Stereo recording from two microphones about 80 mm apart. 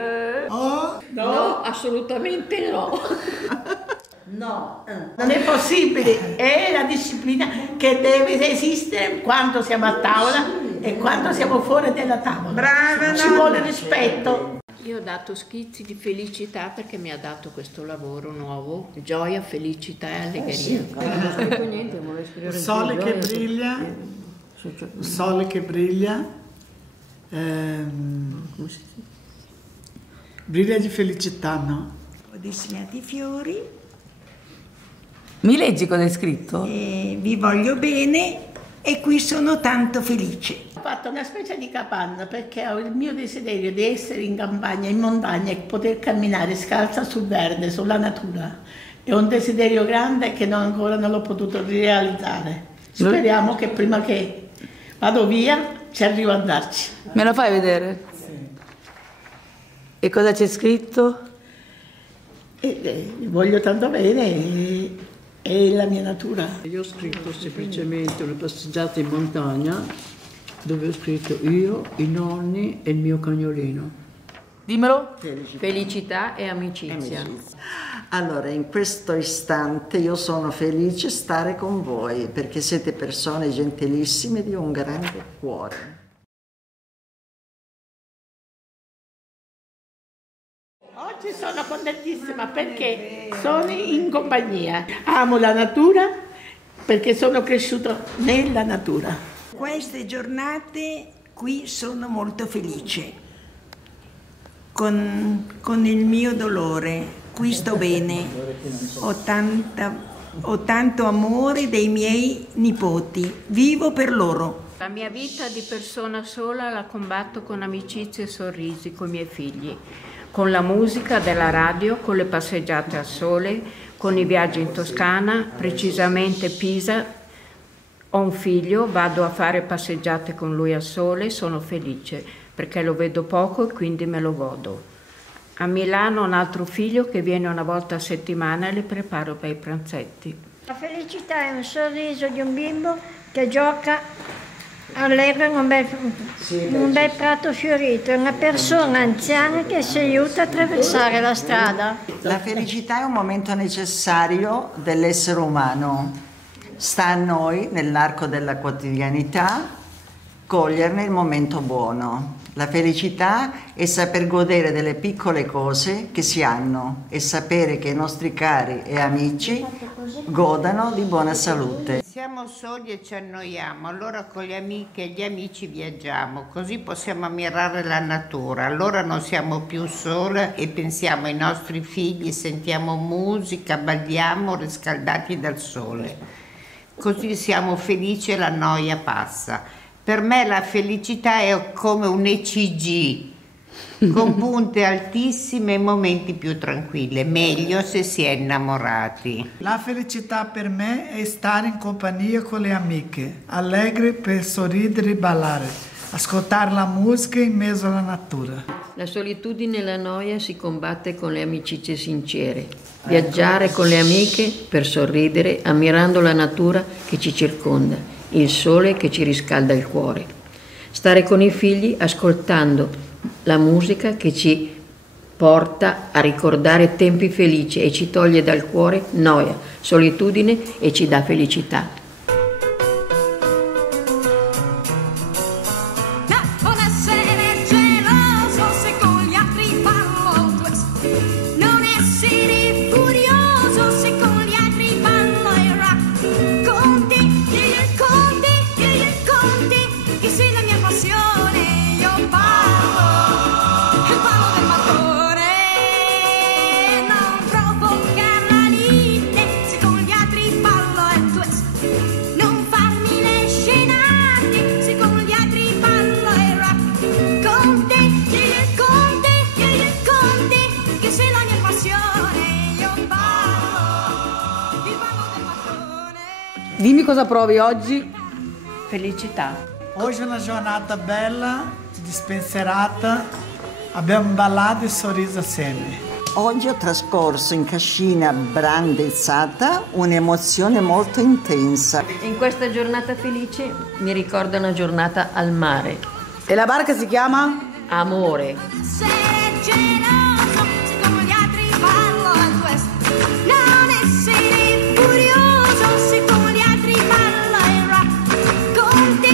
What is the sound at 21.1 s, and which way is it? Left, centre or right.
Speech, centre.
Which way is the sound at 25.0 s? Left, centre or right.
Centre.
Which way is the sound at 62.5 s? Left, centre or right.
Left.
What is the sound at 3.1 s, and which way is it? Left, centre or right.
Chuckle, centre.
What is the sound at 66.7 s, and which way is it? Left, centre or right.
Speech, centre.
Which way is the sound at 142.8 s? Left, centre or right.
Centre.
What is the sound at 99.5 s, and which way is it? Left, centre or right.
A woman's voice, centre.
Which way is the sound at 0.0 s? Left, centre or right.
Centre.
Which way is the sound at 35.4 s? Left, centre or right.
Centre.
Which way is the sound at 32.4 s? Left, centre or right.
Centre.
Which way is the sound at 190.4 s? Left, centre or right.
Centre.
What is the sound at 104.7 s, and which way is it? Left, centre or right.
A woman's voice, centre.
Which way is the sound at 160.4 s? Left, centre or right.
Centre.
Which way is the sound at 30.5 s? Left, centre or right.
Centre.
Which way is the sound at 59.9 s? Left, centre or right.
Centre.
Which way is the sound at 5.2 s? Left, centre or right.
Centre.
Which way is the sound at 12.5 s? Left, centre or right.
Centre.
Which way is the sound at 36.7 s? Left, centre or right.
Centre.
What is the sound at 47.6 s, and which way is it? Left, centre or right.
Speech, centre.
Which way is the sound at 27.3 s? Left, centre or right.
Centre.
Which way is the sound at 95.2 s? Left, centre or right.
Centre.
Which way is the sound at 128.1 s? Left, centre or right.
Centre.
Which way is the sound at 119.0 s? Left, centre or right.
Centre.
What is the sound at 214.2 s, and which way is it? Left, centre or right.
Speech, centre.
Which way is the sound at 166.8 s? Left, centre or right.
Centre.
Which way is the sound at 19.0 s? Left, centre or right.
Centre.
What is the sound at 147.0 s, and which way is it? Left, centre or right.
A woman's voice, centre.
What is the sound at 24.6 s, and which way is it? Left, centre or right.
Speech, centre.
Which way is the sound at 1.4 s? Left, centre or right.
Centre.